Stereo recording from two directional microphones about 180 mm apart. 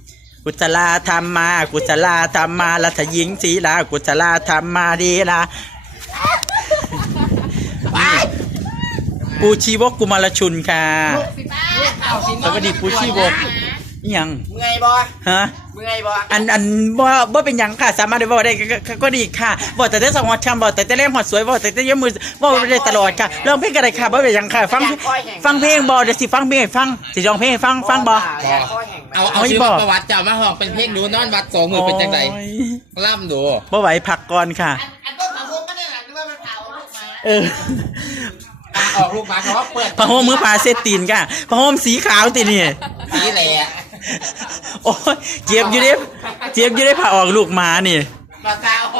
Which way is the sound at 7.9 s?
Centre (ahead or behind).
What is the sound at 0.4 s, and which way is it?
A man's voice, centre (ahead or behind).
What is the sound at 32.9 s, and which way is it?
Speech, 65° right (ahead or behind).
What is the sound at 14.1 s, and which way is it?
Speech, 10° left (ahead or behind).